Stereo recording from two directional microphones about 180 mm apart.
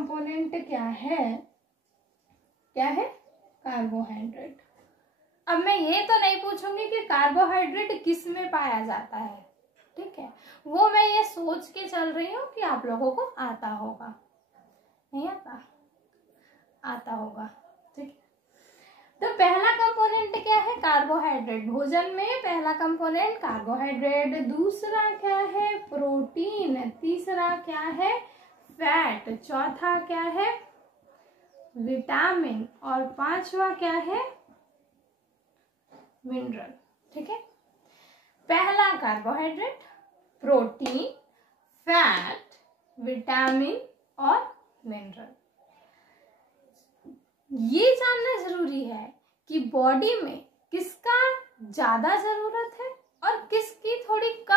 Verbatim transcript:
Component क्या है, क्या है, कार्बोहाइड्रेट। अब मैं ये तो नहीं पूछूंगी कि कार्बोहाइड्रेट किस में पाया जाता है, ठीक है, वो मैं ये सोच के चल रही हूँ कि आप लोगों को आता होगा, नहीं आता, आता होगा, ठीक। तो पहला कंपोनेंट क्या है, कार्बोहाइड्रेट। भोजन में पहला कंपोनेंट कार्बोहाइड्रेट, दूसरा क्या है, प्रोटीन, तीसरा क्या है, फैट, चौथा क्या है, विटामिन, और पांचवा क्या है, मिनरल, ठीक है। पहला कार्बोहाइड्रेट, प्रोटीन, फैट, विटामिन और मिनरल। ये जानना जरूरी है कि बॉडी में किसका ज्यादा जरूरत है और किसकी थोड़ी कम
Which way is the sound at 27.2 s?
10° left (ahead or behind).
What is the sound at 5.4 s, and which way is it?
A child's voice, 15° left (ahead or behind).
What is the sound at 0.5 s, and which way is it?
A woman's voice, 10° left (ahead or behind).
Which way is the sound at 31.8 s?
10° left (ahead or behind).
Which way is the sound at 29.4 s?
10° left (ahead or behind).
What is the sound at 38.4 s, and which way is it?
A child's voice, 20° left (ahead or behind).